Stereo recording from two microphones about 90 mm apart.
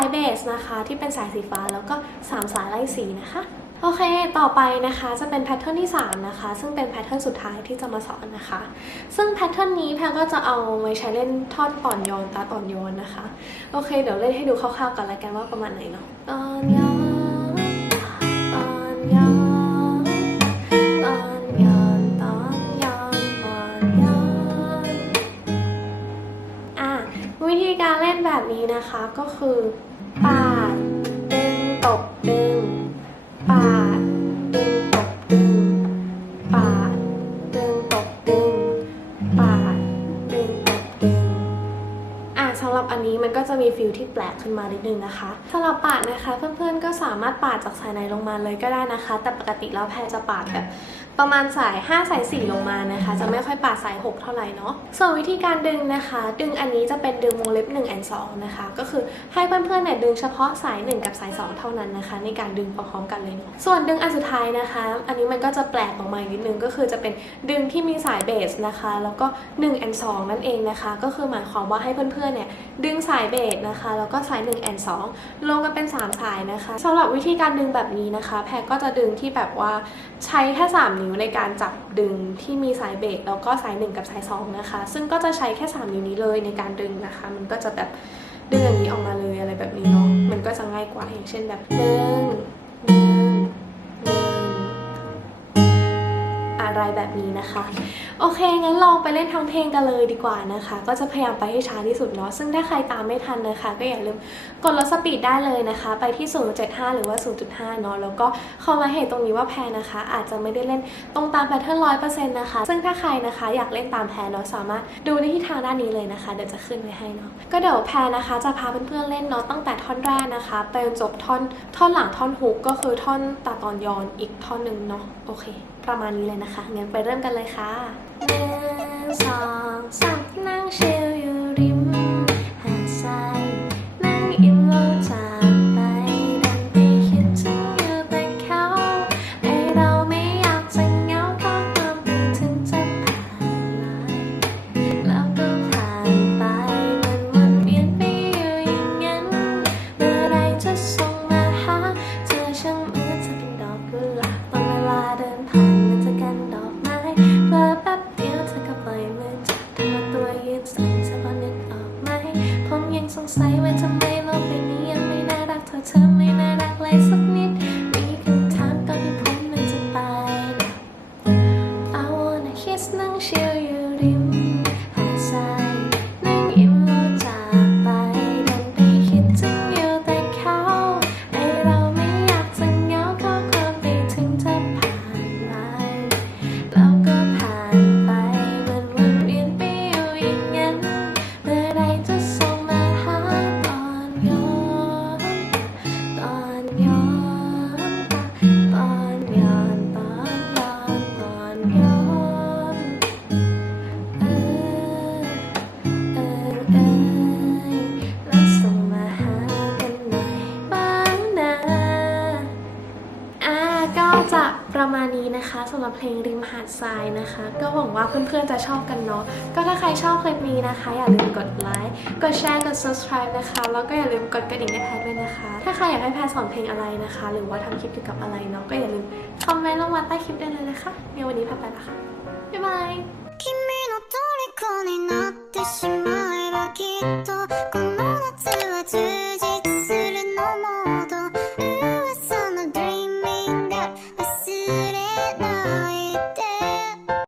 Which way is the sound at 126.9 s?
15° right (ahead or behind).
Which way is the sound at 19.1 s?
15° right (ahead or behind).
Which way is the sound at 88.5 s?
15° right (ahead or behind).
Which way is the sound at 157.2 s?
20° right (ahead or behind).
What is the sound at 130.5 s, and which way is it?
Child singing, 15° right (ahead or behind).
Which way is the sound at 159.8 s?
20° right (ahead or behind).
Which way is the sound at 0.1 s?
15° right (ahead or behind).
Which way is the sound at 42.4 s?
10° right (ahead or behind).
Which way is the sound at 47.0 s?
10° right (ahead or behind).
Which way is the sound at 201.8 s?
20° right (ahead or behind).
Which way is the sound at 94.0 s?
15° right (ahead or behind).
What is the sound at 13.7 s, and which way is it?
A woman's voice, 15° right (ahead or behind).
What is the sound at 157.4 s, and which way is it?
Music, 15° right (ahead or behind).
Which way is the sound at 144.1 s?
20° right (ahead or behind).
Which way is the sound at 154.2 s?
20° right (ahead or behind).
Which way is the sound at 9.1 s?
15° right (ahead or behind).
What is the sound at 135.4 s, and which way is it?
Music, 20° right (ahead or behind).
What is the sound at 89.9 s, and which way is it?
Music, 20° right (ahead or behind).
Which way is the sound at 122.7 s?
Centre (ahead or behind).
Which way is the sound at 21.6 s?
20° right (ahead or behind).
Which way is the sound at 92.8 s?
20° right (ahead or behind).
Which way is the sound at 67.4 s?
10° right (ahead or behind).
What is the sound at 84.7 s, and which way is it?
A woman's voice, 15° right (ahead or behind).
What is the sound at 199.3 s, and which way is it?
Music, 20° right (ahead or behind).